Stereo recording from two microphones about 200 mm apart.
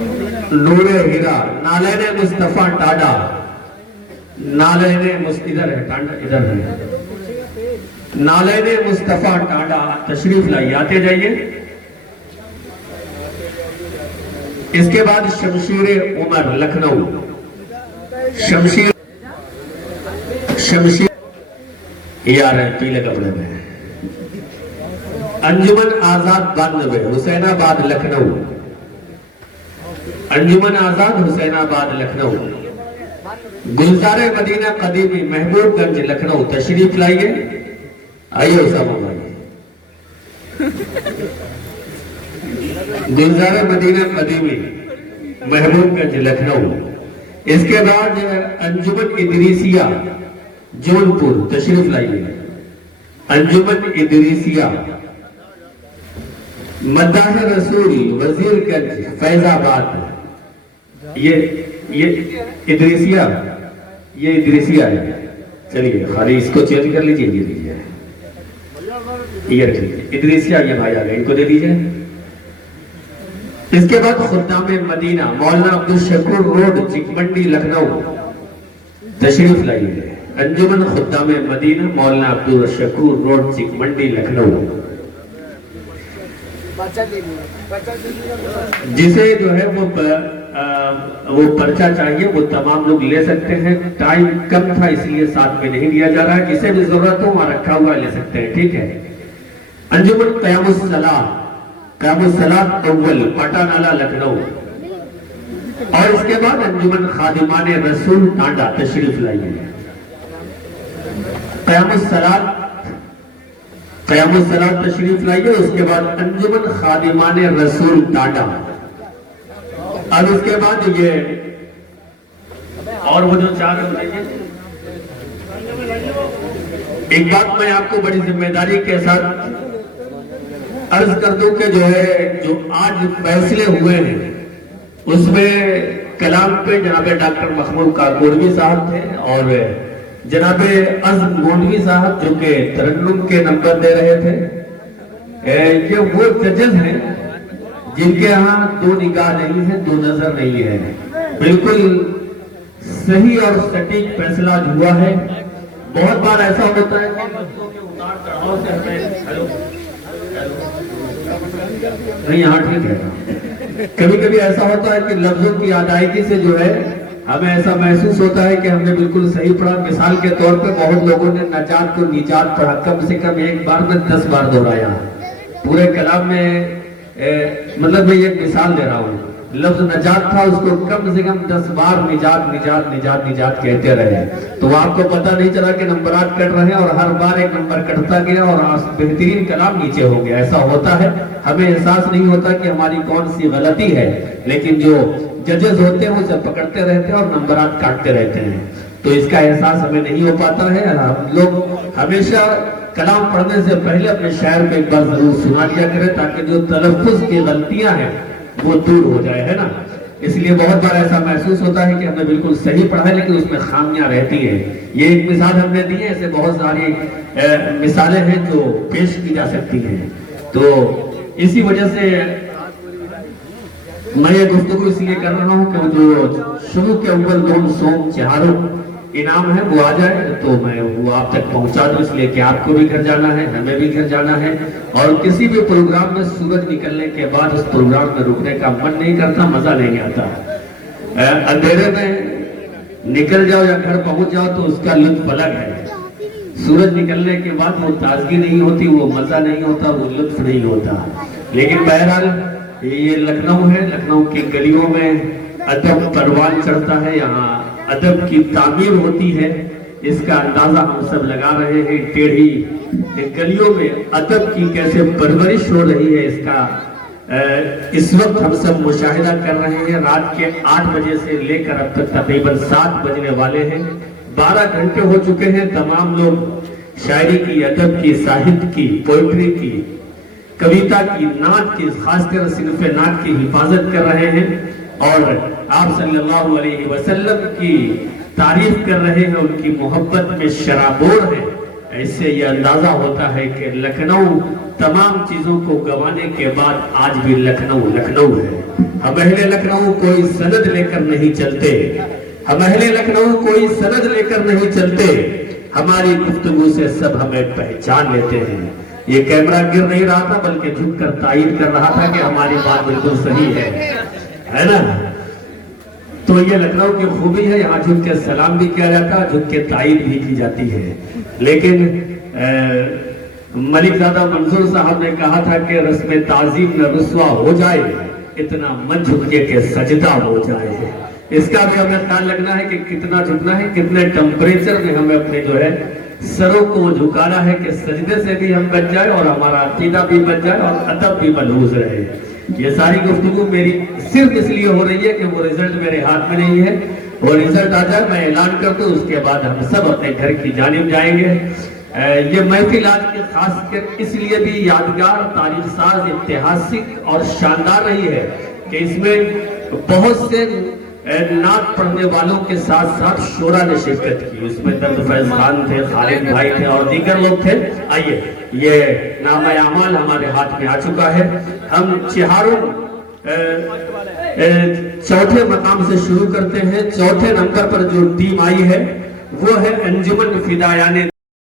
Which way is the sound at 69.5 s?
50° left (ahead or behind).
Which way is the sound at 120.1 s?
50° left (ahead or behind).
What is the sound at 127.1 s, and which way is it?
A man's voice, 50° left (ahead or behind).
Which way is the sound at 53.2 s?
50° left (ahead or behind).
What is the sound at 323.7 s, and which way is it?
A man's voice, 50° left (ahead or behind).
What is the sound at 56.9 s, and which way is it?
A man's voice, 45° left (ahead or behind).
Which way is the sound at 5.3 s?
50° left (ahead or behind).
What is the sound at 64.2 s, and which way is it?
A man's voice, 50° left (ahead or behind).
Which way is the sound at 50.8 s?
50° left (ahead or behind).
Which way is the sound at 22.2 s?
50° left (ahead or behind).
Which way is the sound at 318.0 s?
50° left (ahead or behind).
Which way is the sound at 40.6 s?
55° left (ahead or behind).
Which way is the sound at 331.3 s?
50° left (ahead or behind).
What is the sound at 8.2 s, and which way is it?
A man's voice, 50° left (ahead or behind).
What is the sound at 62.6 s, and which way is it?
A man's voice, 50° left (ahead or behind).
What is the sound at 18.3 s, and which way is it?
A man's voice, 50° left (ahead or behind).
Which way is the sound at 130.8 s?
50° left (ahead or behind).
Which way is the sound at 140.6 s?
50° left (ahead or behind).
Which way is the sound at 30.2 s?
50° left (ahead or behind).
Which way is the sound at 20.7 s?
50° left (ahead or behind).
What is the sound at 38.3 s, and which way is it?
A man's voice, 50° left (ahead or behind).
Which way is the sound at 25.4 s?
50° left (ahead or behind).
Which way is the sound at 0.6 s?
50° left (ahead or behind).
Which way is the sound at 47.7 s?
50° left (ahead or behind).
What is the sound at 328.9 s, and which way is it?
A man's voice, 50° left (ahead or behind).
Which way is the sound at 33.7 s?
50° left (ahead or behind).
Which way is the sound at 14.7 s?
50° left (ahead or behind).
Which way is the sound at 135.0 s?
45° left (ahead or behind).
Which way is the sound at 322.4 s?
55° left (ahead or behind).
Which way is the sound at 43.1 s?
50° left (ahead or behind).